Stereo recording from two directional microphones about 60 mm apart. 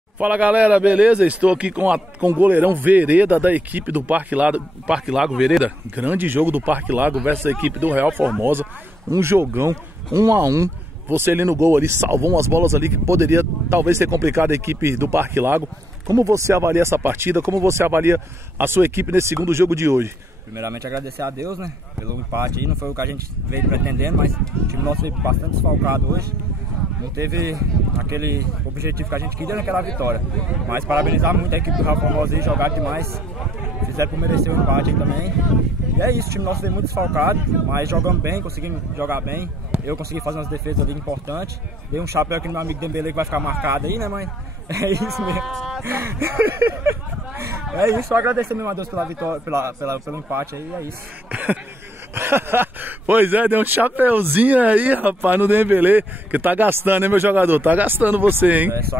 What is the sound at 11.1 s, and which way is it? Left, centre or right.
Speech, right.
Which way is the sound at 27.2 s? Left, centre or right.
Right.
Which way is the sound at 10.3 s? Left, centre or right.
Right.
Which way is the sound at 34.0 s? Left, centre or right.
Right.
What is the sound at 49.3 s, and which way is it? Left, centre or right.
A man's voice, right.